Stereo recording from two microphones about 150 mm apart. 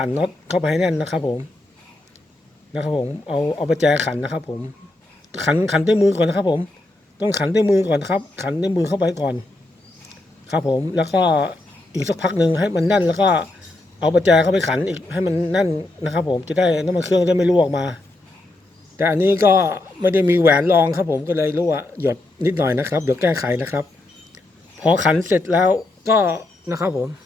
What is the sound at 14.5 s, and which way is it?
Speech, 5° right (ahead or behind).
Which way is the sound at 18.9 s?
15° right (ahead or behind).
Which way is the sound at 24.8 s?
10° right (ahead or behind).